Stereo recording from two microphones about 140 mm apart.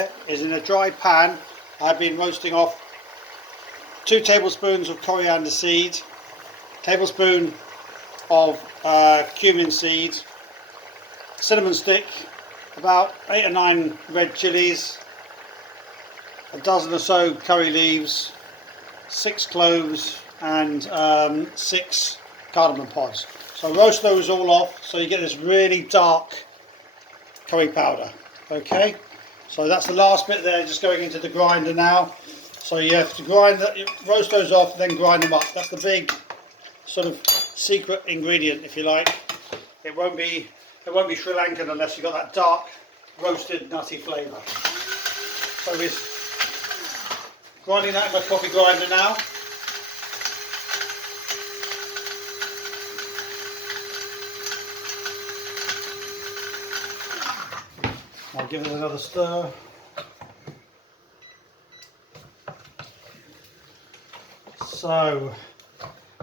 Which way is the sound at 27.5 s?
75° left (ahead or behind).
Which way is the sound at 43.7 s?
20° left (ahead or behind).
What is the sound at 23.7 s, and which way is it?
Speech, 55° left (ahead or behind).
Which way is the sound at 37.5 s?
65° left (ahead or behind).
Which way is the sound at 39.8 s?
10° left (ahead or behind).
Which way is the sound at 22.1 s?
40° left (ahead or behind).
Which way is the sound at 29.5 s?
70° left (ahead or behind).